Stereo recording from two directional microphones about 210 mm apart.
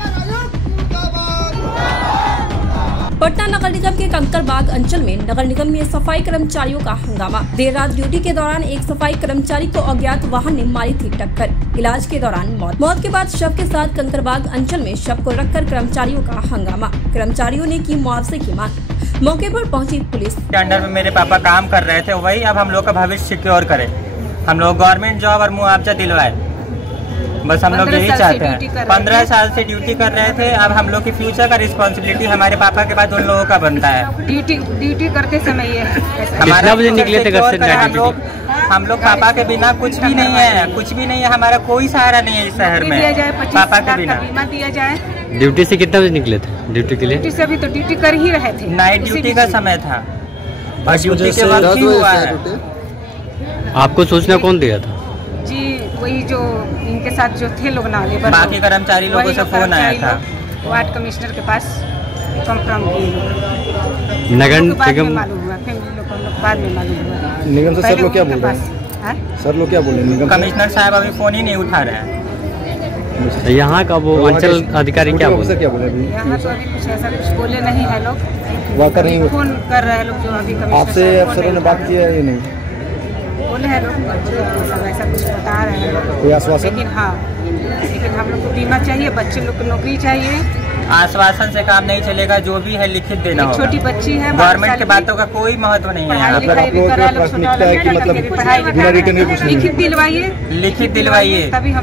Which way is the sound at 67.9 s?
45° right (ahead or behind).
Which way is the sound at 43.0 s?
5° left (ahead or behind).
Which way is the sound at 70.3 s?
15° right (ahead or behind).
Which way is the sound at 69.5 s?
50° right (ahead or behind).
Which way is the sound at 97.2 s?
45° right (ahead or behind).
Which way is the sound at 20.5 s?
15° right (ahead or behind).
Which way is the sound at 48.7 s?
15° right (ahead or behind).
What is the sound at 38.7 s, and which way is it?
Speech, 15° right (ahead or behind).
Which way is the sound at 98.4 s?
5° left (ahead or behind).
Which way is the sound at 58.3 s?
15° right (ahead or behind).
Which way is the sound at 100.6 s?
15° right (ahead or behind).